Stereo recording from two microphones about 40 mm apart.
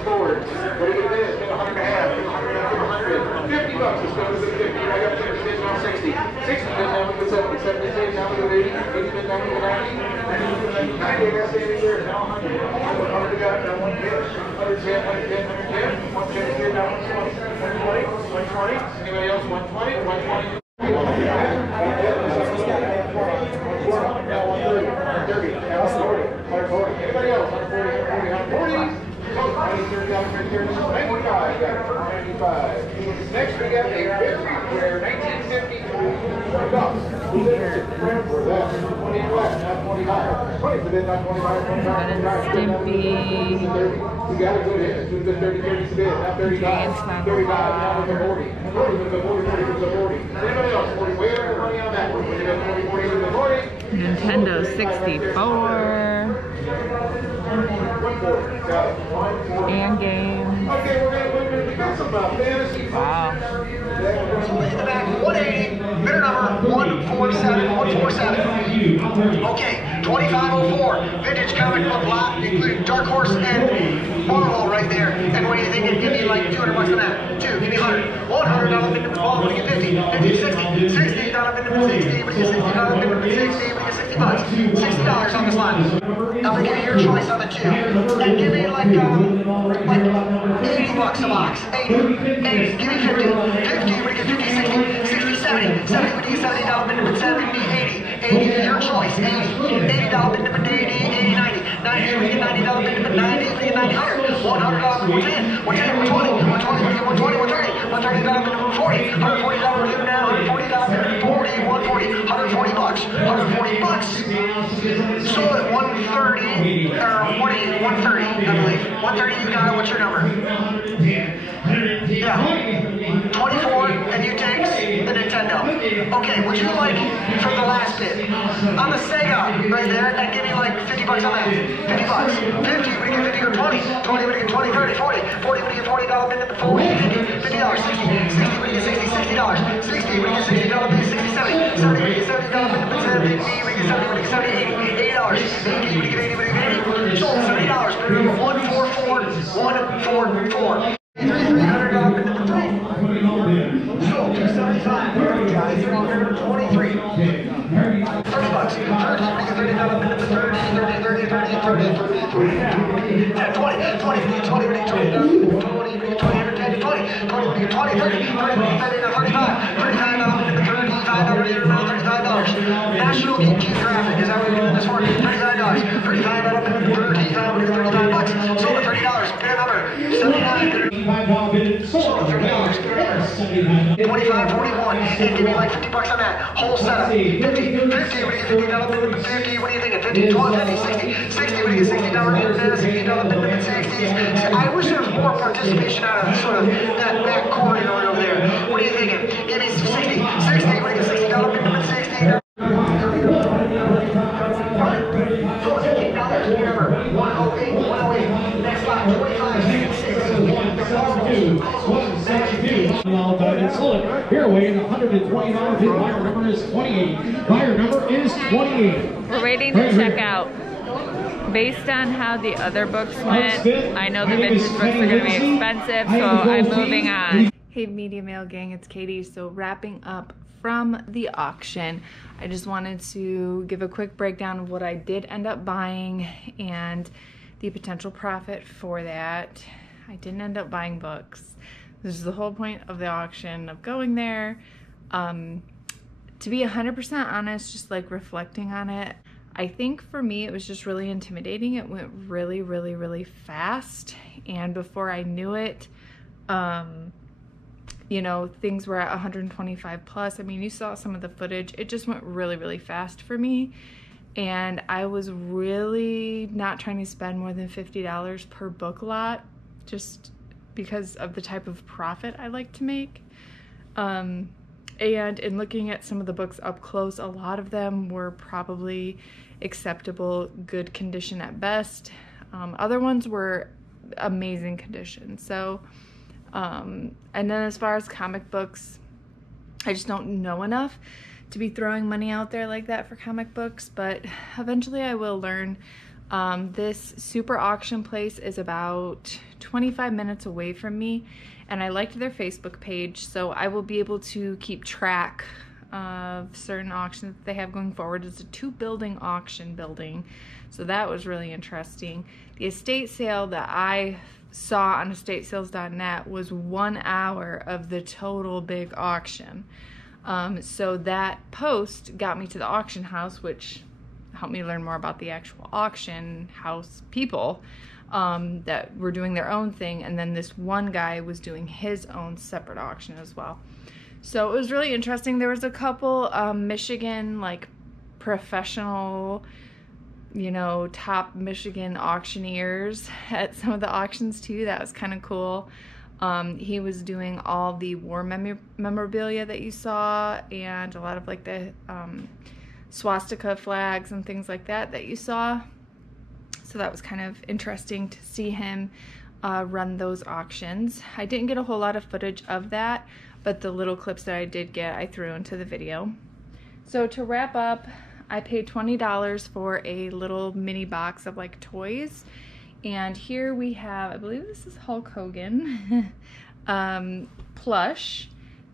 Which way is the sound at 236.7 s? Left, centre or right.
Centre.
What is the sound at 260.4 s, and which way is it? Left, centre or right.
A woman's voice, centre.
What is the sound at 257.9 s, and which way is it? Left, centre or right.
A woman's voice, centre.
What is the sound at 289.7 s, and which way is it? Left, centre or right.
A woman's voice, centre.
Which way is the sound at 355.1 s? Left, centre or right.
Centre.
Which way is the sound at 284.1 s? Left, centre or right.
Centre.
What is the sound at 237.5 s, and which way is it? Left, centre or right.
A woman's voice, centre.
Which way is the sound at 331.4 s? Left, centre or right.
Centre.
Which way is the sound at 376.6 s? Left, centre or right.
Centre.